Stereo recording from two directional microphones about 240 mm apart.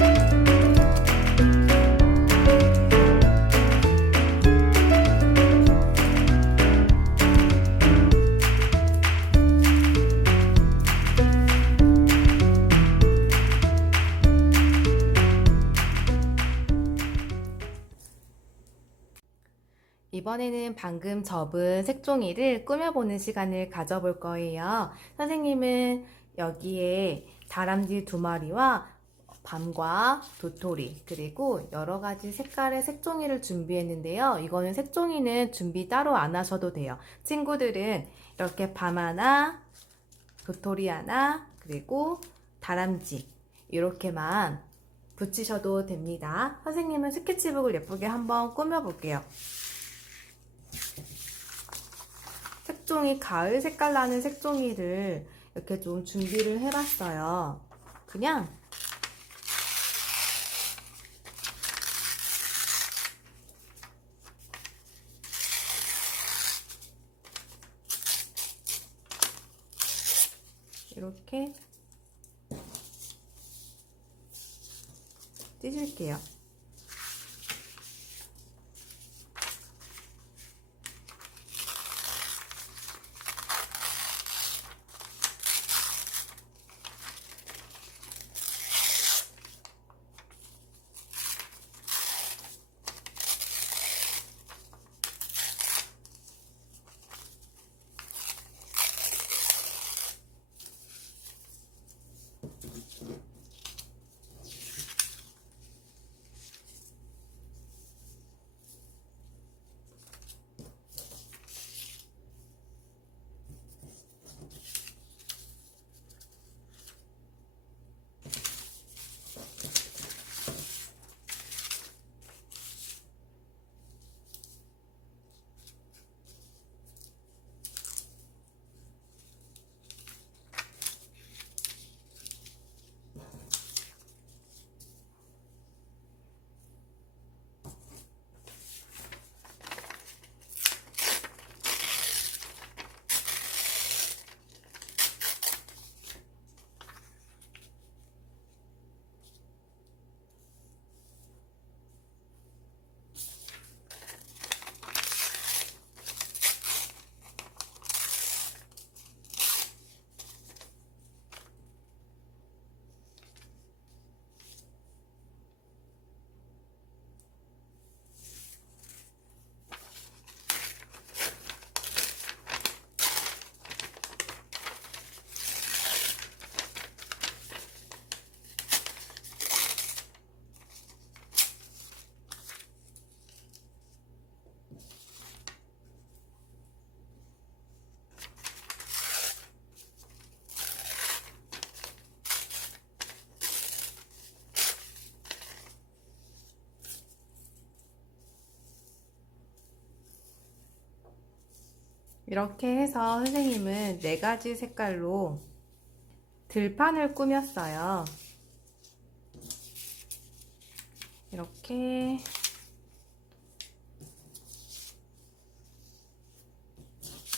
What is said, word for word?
이번에는 방금 접은 색종이를 꾸며보는 시간을 가져볼 거예요. 선생님은 여기에 다람쥐 두 마리와 밤과 도토리 그리고 여러가지 색깔의 색종이를 준비했는데요. 이거는 색종이는 준비 따로 안 하셔도 돼요. 친구들은 이렇게 밤 하나, 도토리 하나, 그리고 다람쥐 이렇게만 붙이셔도 됩니다. 선생님은 스케치북을 예쁘게 한번 꾸며볼게요. 색종이 가을 색깔 나는 색종이를 이렇게 좀 준비를 해봤어요. 그냥 이렇게 찢을게요. 이렇게 해서 선생님은 네 가지 색깔로 들판을 꾸몄어요. 이렇게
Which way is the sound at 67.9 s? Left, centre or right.
Centre.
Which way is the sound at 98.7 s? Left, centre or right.
Centre.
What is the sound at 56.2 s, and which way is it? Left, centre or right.
Speech, centre.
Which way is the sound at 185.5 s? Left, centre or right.
Centre.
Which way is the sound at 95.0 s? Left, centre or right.
Centre.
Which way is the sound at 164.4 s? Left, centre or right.
Centre.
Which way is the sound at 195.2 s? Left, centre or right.
Centre.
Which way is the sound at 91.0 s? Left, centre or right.
Centre.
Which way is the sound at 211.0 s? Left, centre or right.
Centre.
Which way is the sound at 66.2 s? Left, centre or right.
Centre.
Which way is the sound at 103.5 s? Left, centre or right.
Centre.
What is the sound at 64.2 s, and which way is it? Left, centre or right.
Shuffling cards, centre.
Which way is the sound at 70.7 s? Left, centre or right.
Centre.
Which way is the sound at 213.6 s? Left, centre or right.
Centre.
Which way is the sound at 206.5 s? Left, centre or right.
Centre.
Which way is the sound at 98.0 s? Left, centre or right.
Centre.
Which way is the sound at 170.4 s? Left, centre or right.
Centre.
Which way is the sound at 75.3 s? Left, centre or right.
Centre.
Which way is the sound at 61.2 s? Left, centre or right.
Centre.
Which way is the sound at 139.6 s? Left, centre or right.
Centre.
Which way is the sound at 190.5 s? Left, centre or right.
Centre.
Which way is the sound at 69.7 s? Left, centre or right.
Centre.